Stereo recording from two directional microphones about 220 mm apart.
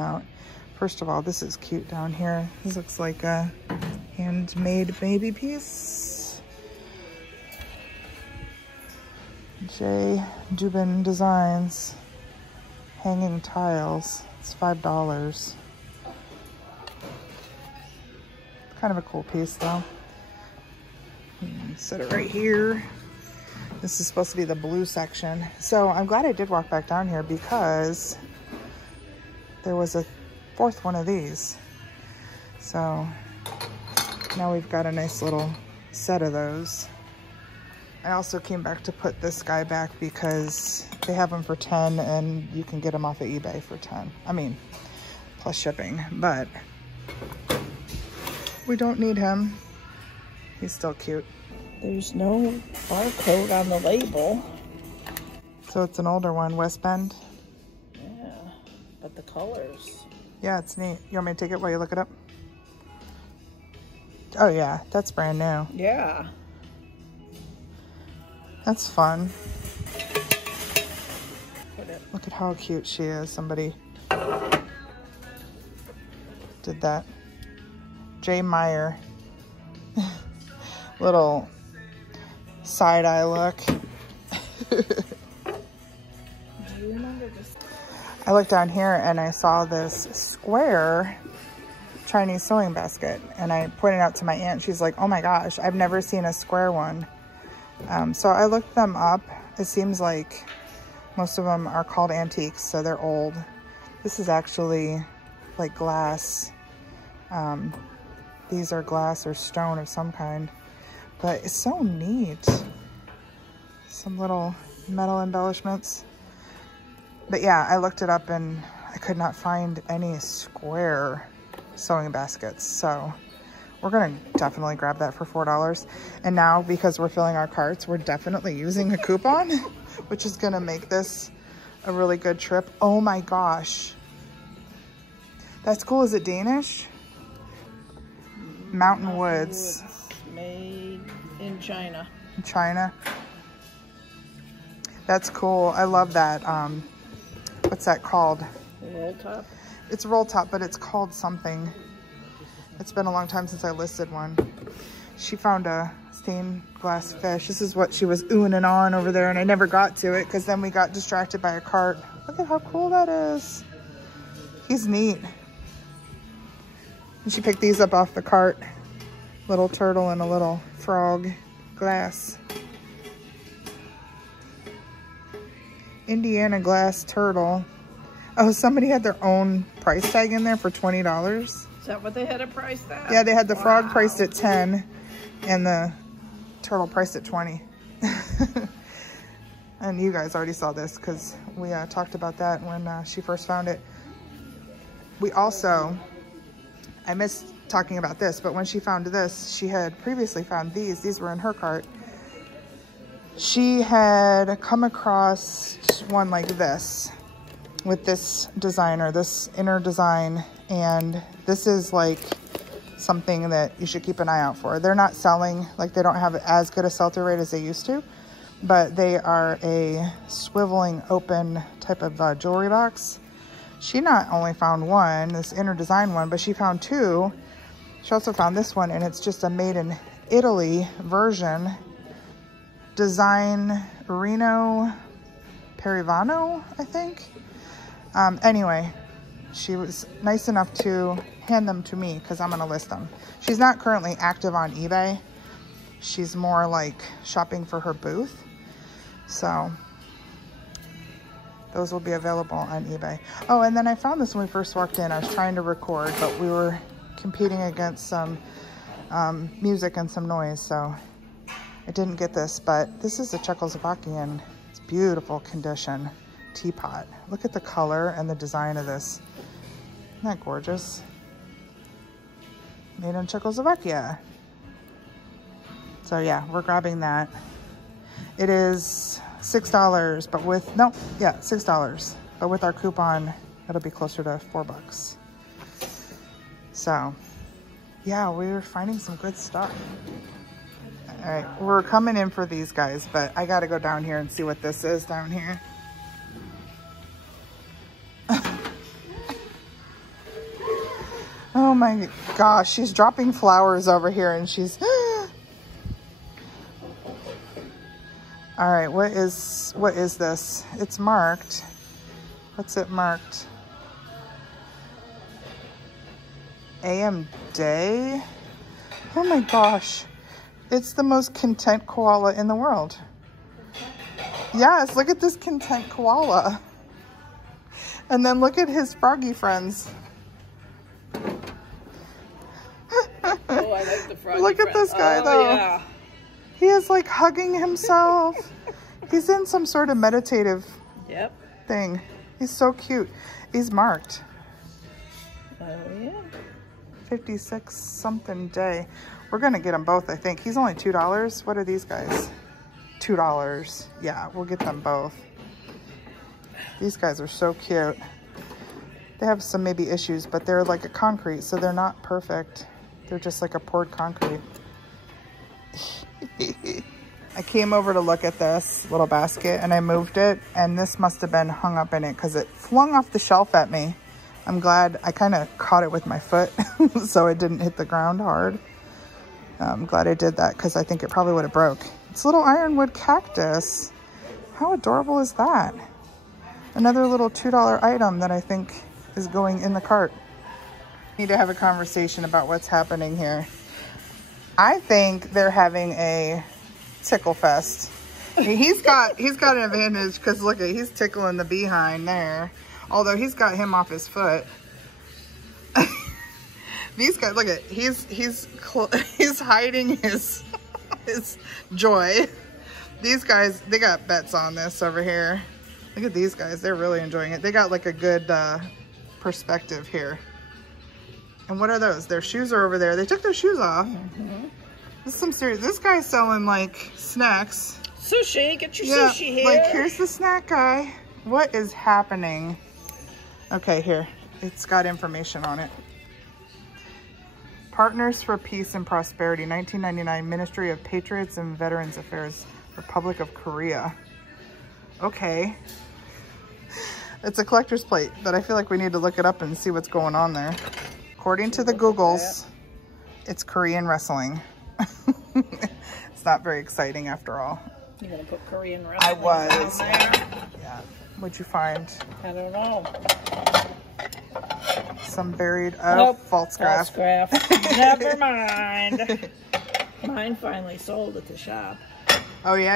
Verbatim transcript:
out. First of all, this is cute down here. This looks like a handmade baby piece. J. Dubin Designs. Hanging tiles. It's five dollars. Kind of a cool piece though. Set it right here. This is supposed to be the blue section. So I'm glad I did walk back down here because there was a fourth one of these. So now we've got a nice little set of those. I also came back to put this guy back because they have them for ten and you can get them off of eBay for ten. I mean, plus shipping, but we don't need him. He's still cute. There's no barcode on the label. So it's an older one, West Bend. Yeah, but the colors. Yeah, it's neat. You want me to take it while you look it up? Oh yeah, that's brand new. Yeah. That's fun. Put it. Look at how cute she is. Somebody did that. J. Meyer. Little side eye look. Do you remember this? I looked down here and I saw this square Chinese sewing basket, and I pointed out to my aunt. She's like, oh my gosh, I've never seen a square one. Um, so I looked them up. It seems like most of them are called antiques, so they're old. This is actually like glass. Um, these are glass or stone of some kind. But it's so neat. Some little metal embellishments. But yeah, I looked it up and I could not find any square sewing baskets. So we're gonna definitely grab that for four dollars. And now, because we're filling our carts, we're definitely using a coupon, which is gonna make this a really good trip. Oh my gosh. That's cool. Is it Danish? Mountain, Mountain Woods. Woods. Made in China. In China. That's cool. I love that. Um, what's that called? Roll top. It's roll top, but it's called something. It's been a long time since I listed one. She found a stained glass fish. This is what she was oohing and on over there, and I never got to it because then we got distracted by a cart. Look at how cool that is. He's neat. And she picked these up off the cart. Little turtle and a little frog glass. Indiana glass turtle. Oh, somebody had their own price tag in there for twenty dollars. Is that what they had it priced at? Yeah, they had the wow. frog priced at ten and the turtle priced at twenty. And you guys already saw this because we uh, talked about that when uh, she first found it. We also, I missed talking about this, but when she found this, she had previously found these. These were in her cart. She had come across one like this with this designer, this inner design, and this is like something that you should keep an eye out for. They're not selling, like they don't have as good a sell-through rate as they used to, but they are a swiveling open type of uh, jewelry box. She not only found one, this inner design one, but she found two. She also found this one, and it's just a made in Italy version. Design Reno Perivano, I think. Um, anyway, she was nice enough to hand them to me because I'm going to list them. She's not currently active on eBay. She's more like shopping for her booth. So Those will be available on eBay. Oh, and then I found this when we first walked in. I was trying to record, but we were competing against some um, music and some noise, so I didn't get this. But this is a Czechoslovakian, it's beautiful condition teapot. Look at the color and the design of this. Isn't that gorgeous? Made in Czechoslovakia. So yeah, we're grabbing that. It is six dollars, but with, no, yeah, six dollars. But with our coupon, it'll be closer to four bucks. So yeah, we were finding some good stuff. All right, we're coming in for these guys, but I gotta go down here and see what this is down here. Oh my gosh, she's dropping flowers over here and she's... All right, what is, what is this? It's marked. What's it marked? A M Day? Oh my gosh. It's the most content koala in the world. Yes, look at this content koala. And then look at his froggy friends. Oh, I like the froggy Look at friends. This guy, oh, though. Yeah. He is like hugging himself. He's in some sort of meditative yep. thing. He's so cute. He's marked. Oh, yeah. fifty-six something day. We're going to get them both, I think. He's only two dollars. What are these guys? two dollars. Yeah, we'll get them both. These guys are so cute. They have some maybe issues, but they're like a concrete, so they're not perfect. They're just like a poured concrete. I came over to look at this little basket and I moved it, and this must have been hung up in it because it flung off the shelf at me. I'm glad I kind of caught it with my foot so it didn't hit the ground hard. I'm glad I did that because I think it probably would have broke. It's a little ironwood cactus. How adorable is that? Another little two dollar item that I think is going in the cart. Need to have a conversation about what's happening here. I think they're having a tickle fest. He's got he's got an advantage because look at he's tickling the behind there. Although he's got him off his foot. These guys, look at he's he's he's hiding his his joy. These guys, they got bets on this over here. Look at these guys, they're really enjoying it. They got like a good uh, perspective here. And what are those? Their shoes are over there. They took their shoes off. Mm-hmm. This is some serious. This guy's selling like snacks. Sushi, get your yeah, sushi here. Like here's the snack guy. What is happening? Okay, here. It's got information on it. Partners for Peace and Prosperity, nineteen ninety-nine, Ministry of Patriots and Veterans Affairs, Republic of Korea. Okay. It's a collector's plate, but I feel like we need to look it up and see what's going on there. According to the Googles, it's Korean wrestling. It's not very exciting after all. You're gonna put Korean wrestling I was. In there? Yeah. What'd you find? I don't know. Some buried oh, nope. false graph. False graph. Never mind. Mine finally sold at the shop. Oh yeah.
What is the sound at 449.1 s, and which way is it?
Speech, 20° left (ahead or behind).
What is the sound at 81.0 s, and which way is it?
Speech, 20° left (ahead or behind).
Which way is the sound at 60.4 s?
20° left (ahead or behind).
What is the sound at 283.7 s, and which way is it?
Speech, 20° left (ahead or behind).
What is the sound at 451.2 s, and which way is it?
Speech, 15° left (ahead or behind).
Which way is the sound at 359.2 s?
20° left (ahead or behind).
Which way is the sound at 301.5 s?
10° left (ahead or behind).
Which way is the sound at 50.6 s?
10° left (ahead or behind).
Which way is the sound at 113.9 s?
10° left (ahead or behind).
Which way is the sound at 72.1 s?
25° left (ahead or behind).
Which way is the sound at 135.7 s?
15° left (ahead or behind).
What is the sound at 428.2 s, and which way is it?
Speech, 45° left (ahead or behind).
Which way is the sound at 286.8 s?
15° left (ahead or behind).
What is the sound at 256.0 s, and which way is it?
Speech, centre (ahead or behind).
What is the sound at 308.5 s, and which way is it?
A woman's voice, 15° left (ahead or behind).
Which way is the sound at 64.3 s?
25° left (ahead or behind).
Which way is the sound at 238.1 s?
15° left (ahead or behind).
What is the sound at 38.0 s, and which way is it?
Speech, 20° left (ahead or behind).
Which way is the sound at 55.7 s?
25° left (ahead or behind).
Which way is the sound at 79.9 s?
15° left (ahead or behind).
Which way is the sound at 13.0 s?
15° left (ahead or behind).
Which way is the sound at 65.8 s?
40° left (ahead or behind).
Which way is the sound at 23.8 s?
15° left (ahead or behind).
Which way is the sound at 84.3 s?
25° left (ahead or behind).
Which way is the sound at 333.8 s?
15° left (ahead or behind).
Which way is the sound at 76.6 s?
20° left (ahead or behind).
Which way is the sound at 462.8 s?
Centre (ahead or behind).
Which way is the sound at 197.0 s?
15° left (ahead or behind).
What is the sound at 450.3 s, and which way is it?
Cutlery, centre (ahead or behind).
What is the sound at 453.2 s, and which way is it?
Speech, 15° left (ahead or behind).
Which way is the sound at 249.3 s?
15° left (ahead or behind).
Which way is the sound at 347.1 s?
10° left (ahead or behind).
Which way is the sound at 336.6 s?
15° left (ahead or behind).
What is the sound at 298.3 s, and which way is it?
Music, 10° right (ahead or behind).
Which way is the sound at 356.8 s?
20° left (ahead or behind).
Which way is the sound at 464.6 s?
Centre (ahead or behind).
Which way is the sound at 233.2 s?
15° left (ahead or behind).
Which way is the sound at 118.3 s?
15° left (ahead or behind).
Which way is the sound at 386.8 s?
10° left (ahead or behind).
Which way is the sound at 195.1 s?
15° left (ahead or behind).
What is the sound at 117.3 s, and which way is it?
Speech, 15° left (ahead or behind).